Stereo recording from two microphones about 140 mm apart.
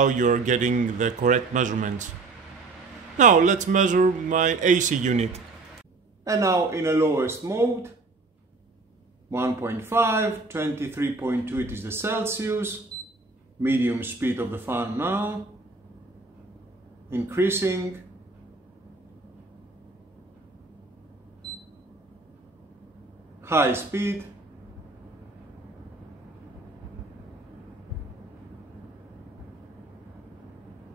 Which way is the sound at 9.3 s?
20° right (ahead or behind).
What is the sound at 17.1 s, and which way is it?
A man's voice, 15° right (ahead or behind).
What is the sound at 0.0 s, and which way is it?
Speech, 65° right (ahead or behind).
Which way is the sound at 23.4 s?
15° right (ahead or behind).